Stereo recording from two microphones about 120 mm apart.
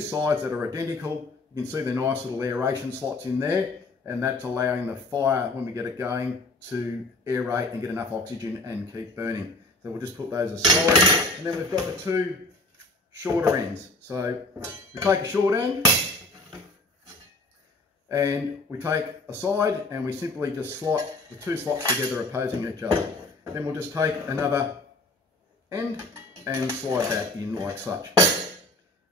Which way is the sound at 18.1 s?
25° right (ahead or behind).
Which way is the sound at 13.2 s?
20° right (ahead or behind).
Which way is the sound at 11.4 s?
25° right (ahead or behind).